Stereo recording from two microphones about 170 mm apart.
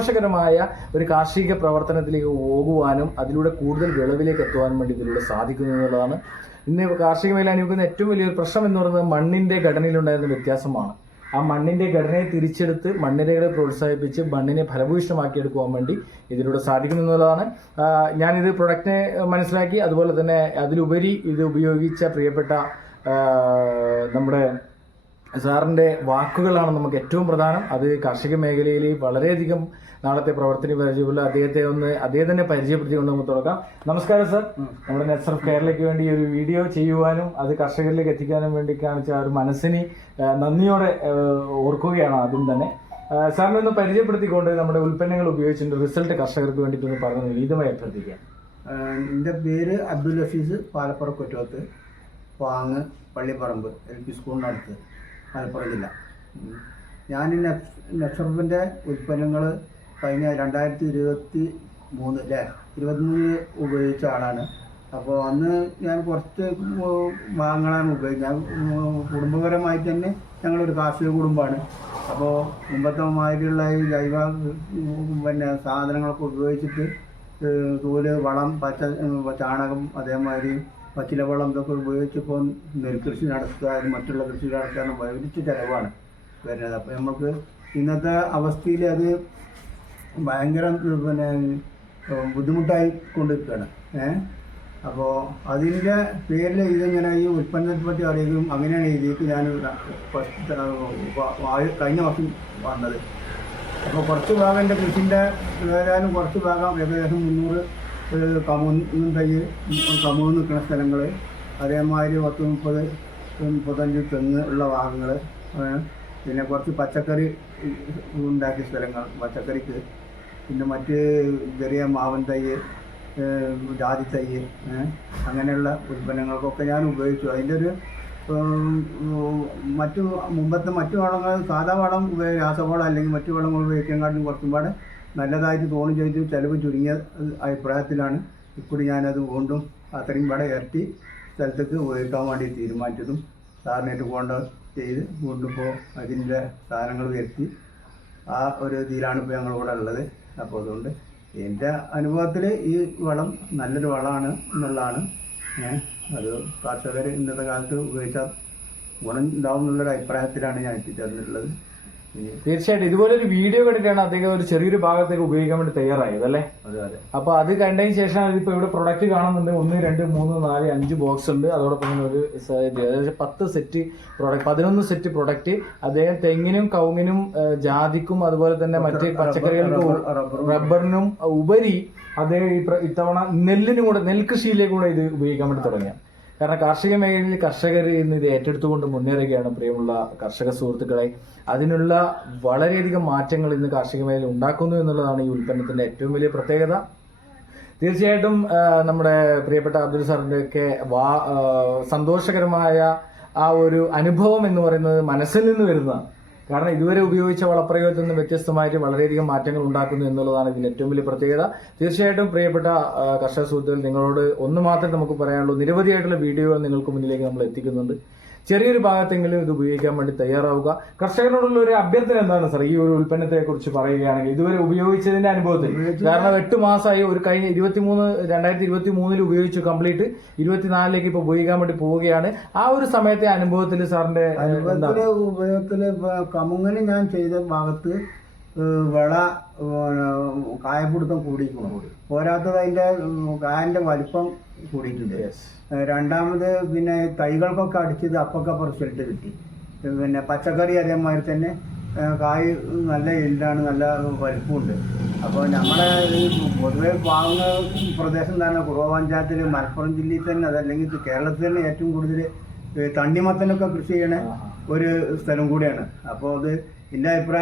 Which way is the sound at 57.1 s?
15° left (ahead or behind).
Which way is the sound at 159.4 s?
15° left (ahead or behind).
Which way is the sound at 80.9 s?
15° left (ahead or behind).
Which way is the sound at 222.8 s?
25° right (ahead or behind).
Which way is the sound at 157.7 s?
15° left (ahead or behind).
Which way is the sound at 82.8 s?
15° left (ahead or behind).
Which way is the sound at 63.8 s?
15° left (ahead or behind).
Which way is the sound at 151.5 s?
15° left (ahead or behind).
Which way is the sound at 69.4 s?
15° left (ahead or behind).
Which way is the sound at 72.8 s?
15° left (ahead or behind).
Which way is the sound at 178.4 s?
20° right (ahead or behind).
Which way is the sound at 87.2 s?
15° left (ahead or behind).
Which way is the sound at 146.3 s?
20° left (ahead or behind).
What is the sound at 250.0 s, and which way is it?
Speech, 15° left (ahead or behind).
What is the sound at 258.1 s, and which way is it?
Speech, 15° left (ahead or behind).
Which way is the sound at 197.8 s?
20° right (ahead or behind).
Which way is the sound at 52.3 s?
15° left (ahead or behind).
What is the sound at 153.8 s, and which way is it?
A man's voice, 15° left (ahead or behind).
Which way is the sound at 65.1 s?
15° left (ahead or behind).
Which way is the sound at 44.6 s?
20° right (ahead or behind).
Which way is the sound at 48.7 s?
15° left (ahead or behind).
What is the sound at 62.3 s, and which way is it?
Speech, 15° left (ahead or behind).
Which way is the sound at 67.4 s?
15° left (ahead or behind).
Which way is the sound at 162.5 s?
20° right (ahead or behind).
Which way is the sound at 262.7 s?
15° left (ahead or behind).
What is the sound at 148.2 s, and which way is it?
A man's voice, 15° left (ahead or behind).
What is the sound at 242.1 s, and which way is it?
A man's voice, 15° left (ahead or behind).